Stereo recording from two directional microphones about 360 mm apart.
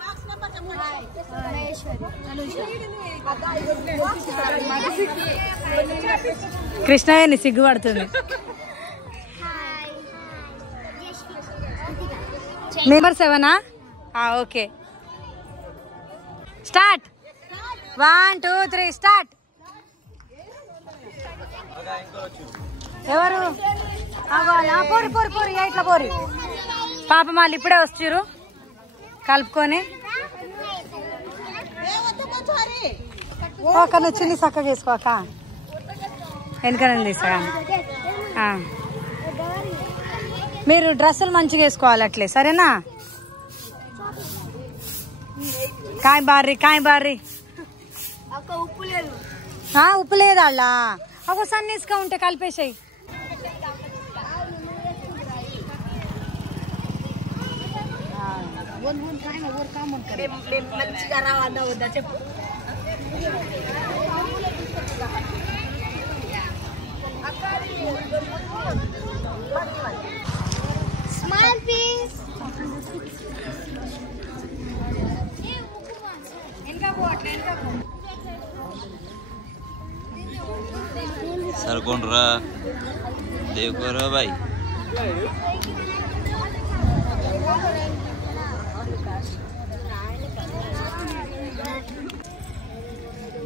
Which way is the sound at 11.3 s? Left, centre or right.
Right.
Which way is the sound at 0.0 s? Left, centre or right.
Centre.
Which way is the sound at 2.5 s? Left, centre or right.
Right.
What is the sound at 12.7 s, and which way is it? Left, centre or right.
Speech, centre.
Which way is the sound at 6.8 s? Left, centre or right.
Centre.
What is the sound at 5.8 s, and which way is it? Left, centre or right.
Speech, right.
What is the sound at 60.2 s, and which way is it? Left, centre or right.
Speech, centre.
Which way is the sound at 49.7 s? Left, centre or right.
Centre.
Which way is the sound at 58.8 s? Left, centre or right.
Right.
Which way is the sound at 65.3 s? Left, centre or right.
Right.